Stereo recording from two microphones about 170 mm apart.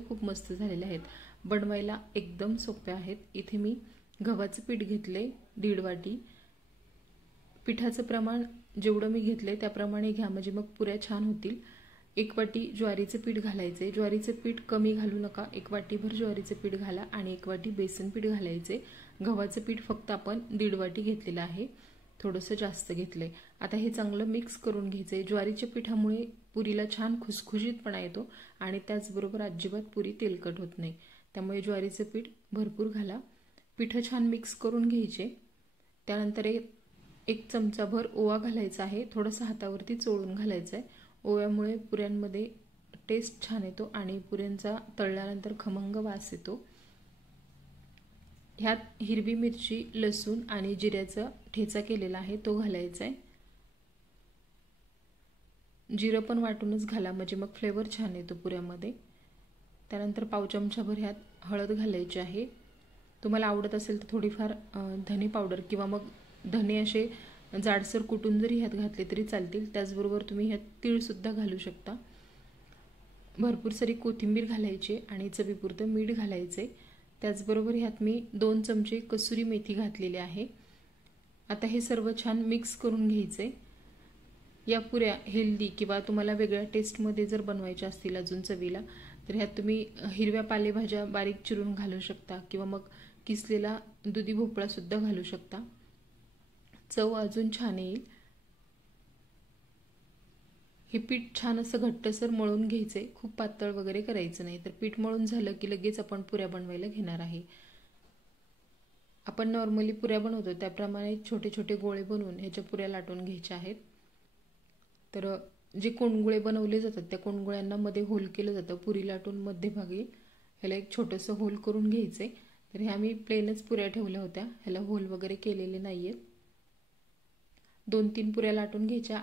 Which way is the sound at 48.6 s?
15° right (ahead or behind).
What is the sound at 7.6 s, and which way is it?
A woman's voice, 15° right (ahead or behind).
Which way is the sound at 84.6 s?
15° right (ahead or behind).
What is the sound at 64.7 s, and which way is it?
A woman's voice, 10° right (ahead or behind).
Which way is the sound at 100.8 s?
10° right (ahead or behind).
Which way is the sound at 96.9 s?
15° right (ahead or behind).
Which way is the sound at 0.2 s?
15° right (ahead or behind).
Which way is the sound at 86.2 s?
10° right (ahead or behind).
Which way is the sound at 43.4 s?
15° right (ahead or behind).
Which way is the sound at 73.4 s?
10° right (ahead or behind).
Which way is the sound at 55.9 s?
10° right (ahead or behind).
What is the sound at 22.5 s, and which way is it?
Speech, 15° right (ahead or behind).